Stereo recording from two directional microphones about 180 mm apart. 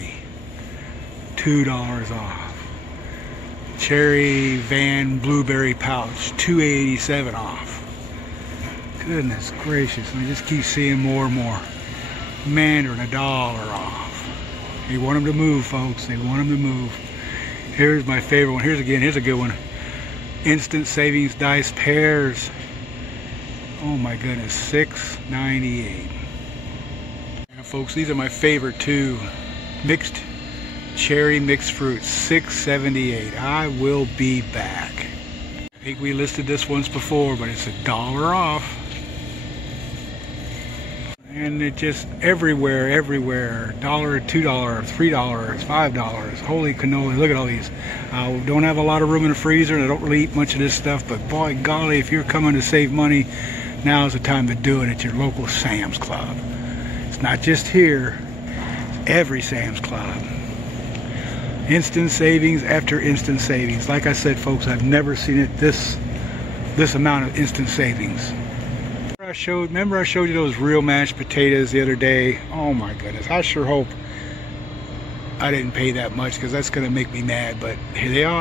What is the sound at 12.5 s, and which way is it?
Speech, 5° right (ahead or behind).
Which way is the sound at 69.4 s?
Centre (ahead or behind).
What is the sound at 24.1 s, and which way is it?
Speech, 10° right (ahead or behind).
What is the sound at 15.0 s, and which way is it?
Speech, 5° right (ahead or behind).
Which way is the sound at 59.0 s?
5° right (ahead or behind).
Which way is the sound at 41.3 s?
5° right (ahead or behind).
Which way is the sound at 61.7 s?
5° right (ahead or behind).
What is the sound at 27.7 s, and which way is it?
Speech, centre (ahead or behind).